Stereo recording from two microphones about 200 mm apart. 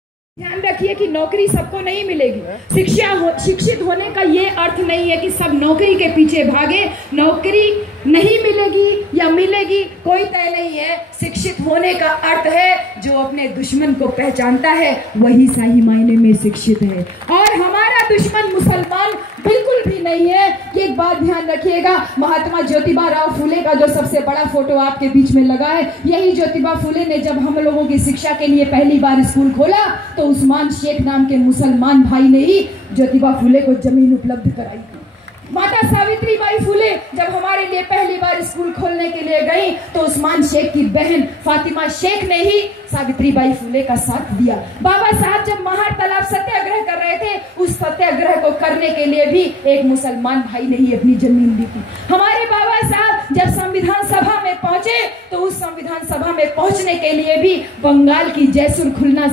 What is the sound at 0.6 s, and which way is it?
A woman's voice, 10° left (ahead or behind).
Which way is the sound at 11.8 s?
40° left (ahead or behind).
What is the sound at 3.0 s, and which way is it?
Speech, 5° right (ahead or behind).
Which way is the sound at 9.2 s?
5° right (ahead or behind).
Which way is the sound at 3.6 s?
15° right (ahead or behind).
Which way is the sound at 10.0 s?
15° left (ahead or behind).